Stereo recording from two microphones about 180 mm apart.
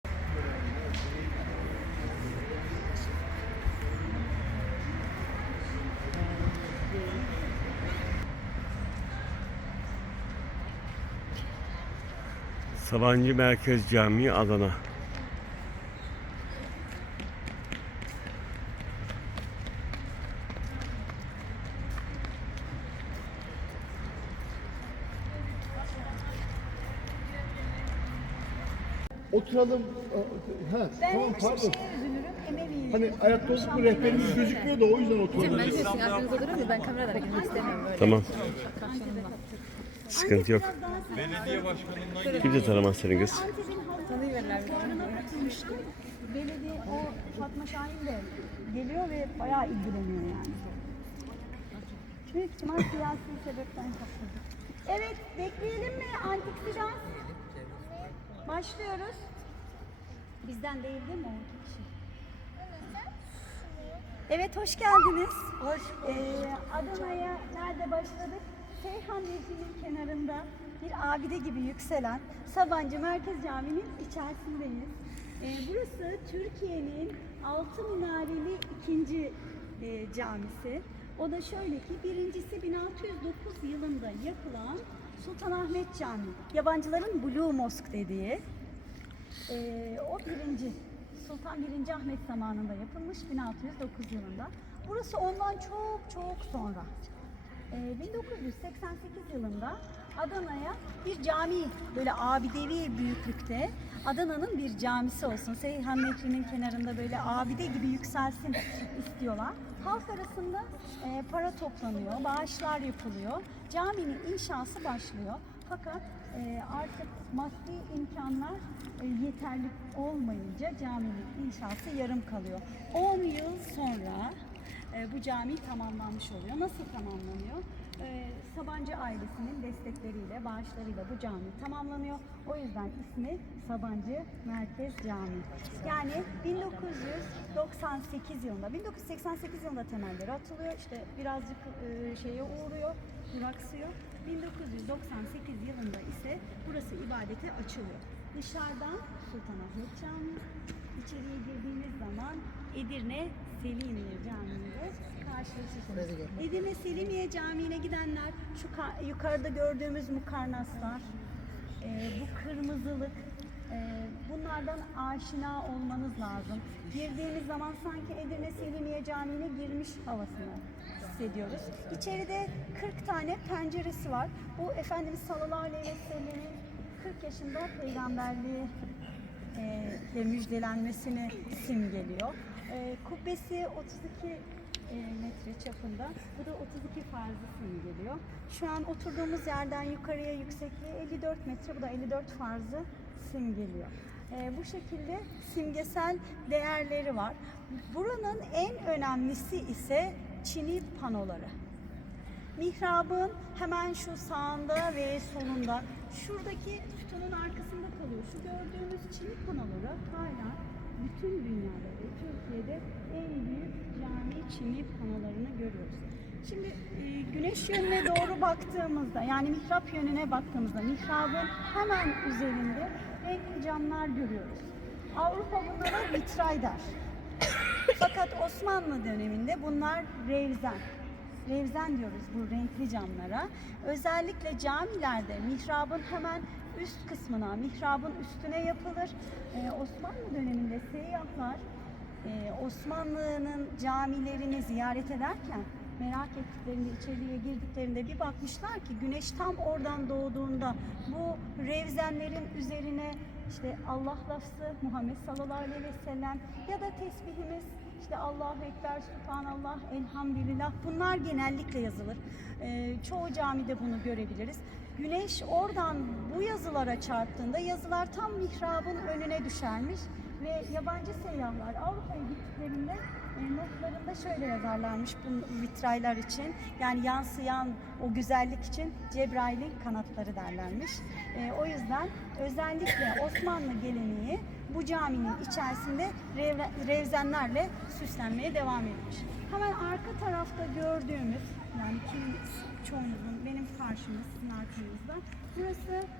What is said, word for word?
Sabancı Merkez Camii, Adana. Oturalım. Ha, ben tamam, pardon. Şeye üzülürüm, Emevi'ye. Hani ayakta olup bu rehberimiz gözükmüyor da o yüzden oturalım. Ben sizin aklınızda dururum ya, ben kameralara girmek istemiyorum böyle. Tamam. Sıkıntı yok. Belediye başkanından kimse tanımaz seni kız. Tanıyıverirler. Belediye o Fatma Şahin de geliyor ve bayağı ilgileniyor yani. Büyük ihtimal siyasi sebepten kapatıldı. Evet, bekleyelim mi antik finans? Başlıyoruz. Bizden değil değil mi o kişi? Evet, hoş geldiniz. Hoş ee, Adana'ya nerede başladık? Seyhan Nehri'nin kenarında bir abide gibi yükselen Sabancı Merkez Camii'nin içerisindeyiz. Ee, burası Türkiye'nin altı minareli ikinci e, camisi. O da şöyle ki, birincisi bin altı yüz dokuz yılında yapılan Sultanahmet Camii. Yabancıların Blue Mosque dediği. Ee, o birinci, Sultan birinci Ahmet zamanında yapılmış, bin altı yüz dokuz yılında. Burası ondan çok çok sonra. Ee, bin dokuz yüz seksen sekiz yılında Adana'ya bir cami, böyle abidevi büyüklükte Adana'nın bir camisi olsun, Seyhan Nehri'nin kenarında böyle abide gibi yükselsin istiyorlar. Halk arasında e, para toplanıyor, bağışlar yapılıyor, caminin inşası başlıyor. Fakat e, artık maddi imkanlar e, yeterli olmayınca caminin inşası yarım kalıyor. on yıl sonra e, bu cami tamamlanmış oluyor. Nasıl tamamlanıyor? E, Sabancı ailesinin destekleriyle, bağışlarıyla bu cami tamamlanıyor. O yüzden ismi Sabancı Merkez Camii. Yani bin dokuz yüz doksan sekiz yılında, bin dokuz yüz seksen sekiz yılında temelleri atılıyor. İşte birazcık e, şeye uğruyor, duraksıyor. bin dokuz yüz doksan sekiz yılında ise burası ibadete açılıyor. Dışarıdan Sultanahmet Camii, içeriye girdiğiniz zaman Edirne Selimiye Camii'nde karşılaşırsınız. Edirne Selimiye Camii'ne gidenler şu yukarıda gördüğümüz mukarnaslar, e, bu kırmızılık, e, bunlardan aşina olmanız lazım. Girdiğimiz zaman sanki Edirne Selimiye Camii'ne girmiş havasını hissediyoruz. İçeride kırk tane penceresi var. Bu Efendimiz sallallahu aleyhi ve sellem'in kırk yaşında peygamberliği e, ve müjdelenmesini simgeliyor. E, kubbesi otuz iki e, metre çapında. Bu da otuz iki farzı simgeliyor. Şu an oturduğumuz yerden yukarıya yüksekliği elli dört metre. Bu da elli dört farzı simgeliyor. E, bu şekilde simgesel değerleri var. Buranın en önemlisi ise çini panoları. Mihrabın hemen şu sağında ve solunda, şuradaki sütunun arkasında kalıyor. Şu gördüğümüz çini panoları hala bütün dünyada ve Türkiye'de en büyük cami çini panolarını görüyoruz. Şimdi e, güneş yönüne doğru baktığımızda, yani mihrap yönüne baktığımızda mihrabın hemen üzerinde renkli camlar görüyoruz. Avrupa bunlara vitray der. Fakat Osmanlı döneminde bunlar revzen. Revzen diyoruz bu renkli camlara. Özellikle camilerde mihrabın hemen üst kısmına, mihrabın üstüne yapılır. Ee, Osmanlı döneminde seyyahlar e, Osmanlı'nın camilerini ziyaret ederken merak ettiklerinde, içeriye girdiklerinde bir bakmışlar ki güneş tam oradan doğduğunda bu revzenlerin üzerine işte Allah lafzı, Muhammed sallallahu aleyhi ve sellem ya da tesbihimiz, İşte Allahu Ekber, Subhanallah, Elhamdülillah, bunlar genellikle yazılır. Ee, çoğu camide bunu görebiliriz. Güneş oradan bu yazılara çarptığında yazılar tam mihrabın önüne düşermiş ve yabancı seyyahlar Avrupa'ya gittiklerinde e, notlarında şöyle yazarlarmış bu vitraylar için. Yani yansıyan o güzellik için Cebrail'in kanatları derlermiş. E, o yüzden özellikle Osmanlı geleneği bu caminin içerisinde rev, revzenlerle süslenmeye devam etmiş. Hemen arka tarafta gördüğümüz, yani kim çoğunuzun, benim karşımız, sizin arkanızda, burası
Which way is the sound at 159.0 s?
5° left (ahead or behind).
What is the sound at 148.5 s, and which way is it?
A woman's voice, 45° right (ahead or behind).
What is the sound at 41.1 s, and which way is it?
Speech, 90° left.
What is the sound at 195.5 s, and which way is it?
A woman's voice, 20° left (ahead or behind).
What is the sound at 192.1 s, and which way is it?
A woman's voice, centre (ahead or behind).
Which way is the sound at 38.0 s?
5° left (ahead or behind).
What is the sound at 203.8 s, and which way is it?
A woman's voice, 15° left (ahead or behind).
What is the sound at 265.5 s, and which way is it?
A woman's voice, centre (ahead or behind).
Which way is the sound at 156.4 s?
65° right (ahead or behind).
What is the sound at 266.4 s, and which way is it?
Speech, 20° left (ahead or behind).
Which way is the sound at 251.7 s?
20° left (ahead or behind).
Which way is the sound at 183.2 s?
15° left (ahead or behind).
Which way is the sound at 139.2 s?
Centre (ahead or behind).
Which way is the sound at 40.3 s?
15° left (ahead or behind).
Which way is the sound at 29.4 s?
55° right (ahead or behind).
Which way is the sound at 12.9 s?
15° left (ahead or behind).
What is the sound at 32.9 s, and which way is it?
A man's voice, 65° right (ahead or behind).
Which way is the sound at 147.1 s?
65° right (ahead or behind).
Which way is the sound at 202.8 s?
Centre (ahead or behind).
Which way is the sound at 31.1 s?
75° left (ahead or behind).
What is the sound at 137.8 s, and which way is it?
Speech, 5° right (ahead or behind).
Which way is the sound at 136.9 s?
15° left (ahead or behind).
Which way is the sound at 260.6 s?
15° left (ahead or behind).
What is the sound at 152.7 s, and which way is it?
Speech, centre (ahead or behind).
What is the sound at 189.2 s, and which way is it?
A woman's voice, 15° left (ahead or behind).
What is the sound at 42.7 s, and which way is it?
Speech, 5° left (ahead or behind).